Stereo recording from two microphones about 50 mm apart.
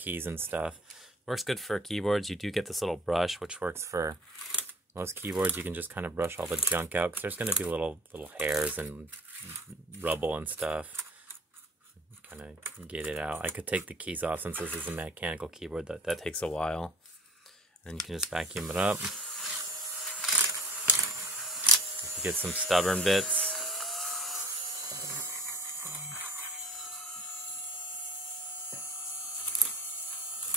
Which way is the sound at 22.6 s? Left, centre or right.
Centre.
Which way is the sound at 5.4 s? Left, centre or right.
Right.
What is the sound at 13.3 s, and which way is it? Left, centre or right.
Speech, right.